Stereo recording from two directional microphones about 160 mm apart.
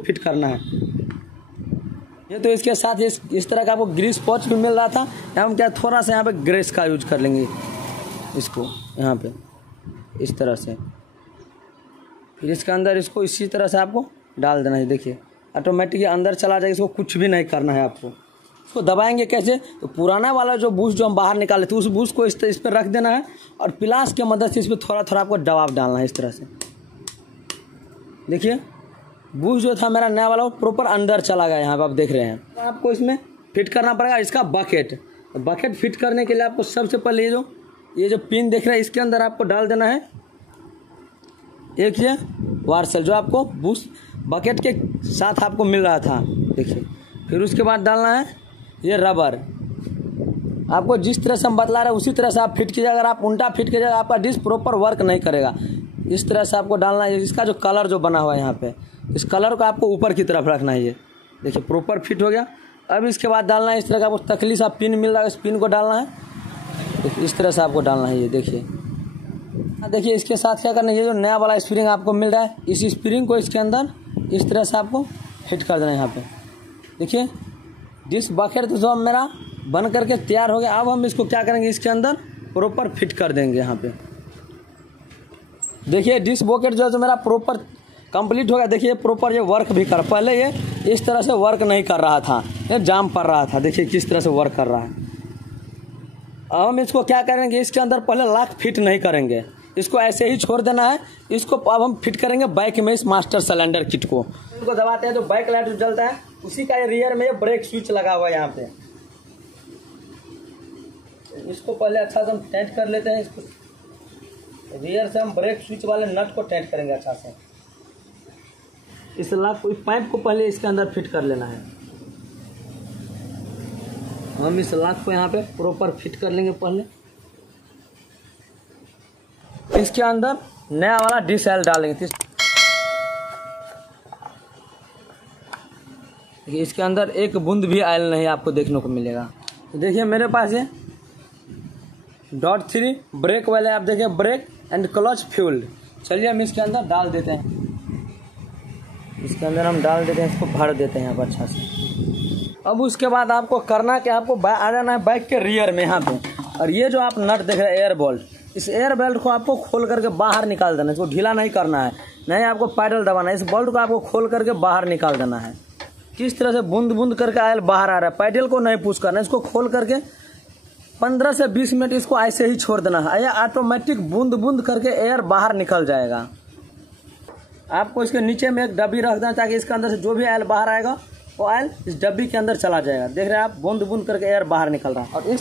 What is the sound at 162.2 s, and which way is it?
A man's voice, 15° right (ahead or behind).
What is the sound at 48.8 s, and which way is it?
Speech, 40° left (ahead or behind).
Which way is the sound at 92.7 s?
30° left (ahead or behind).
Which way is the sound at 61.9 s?
60° left (ahead or behind).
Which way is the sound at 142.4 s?
25° right (ahead or behind).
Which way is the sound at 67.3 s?
35° left (ahead or behind).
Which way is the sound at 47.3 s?
80° left.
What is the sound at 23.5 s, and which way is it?
A man's voice, 40° left (ahead or behind).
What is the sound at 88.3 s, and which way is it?
Speech, 35° left (ahead or behind).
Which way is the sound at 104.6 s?
45° right (ahead or behind).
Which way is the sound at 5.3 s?
55° left (ahead or behind).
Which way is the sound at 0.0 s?
60° left (ahead or behind).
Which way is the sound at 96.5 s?
40° left (ahead or behind).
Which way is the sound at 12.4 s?
55° left (ahead or behind).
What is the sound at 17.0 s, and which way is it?
Speech, 65° left (ahead or behind).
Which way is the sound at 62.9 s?
55° left (ahead or behind).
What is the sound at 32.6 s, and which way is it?
Speech, 60° left (ahead or behind).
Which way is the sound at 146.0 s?
35° right (ahead or behind).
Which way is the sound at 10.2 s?
50° left (ahead or behind).